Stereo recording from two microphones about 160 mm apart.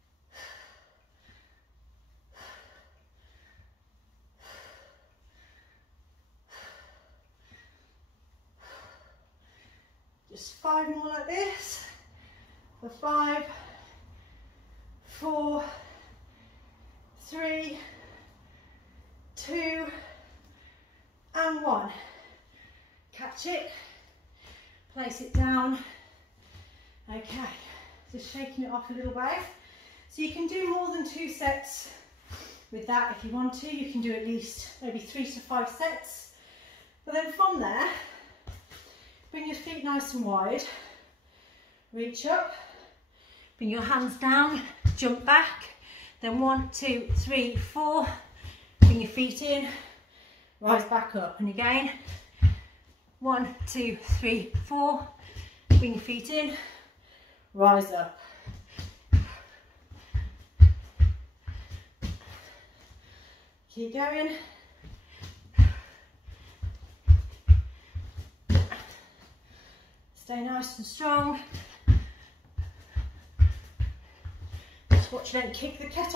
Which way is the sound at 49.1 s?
30° right (ahead or behind).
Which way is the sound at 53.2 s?
15° right (ahead or behind).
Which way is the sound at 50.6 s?
40° right (ahead or behind).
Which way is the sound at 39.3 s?
35° right (ahead or behind).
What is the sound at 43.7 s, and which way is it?
A woman's voice, 15° right (ahead or behind).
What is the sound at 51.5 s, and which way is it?
A woman's voice, 15° right (ahead or behind).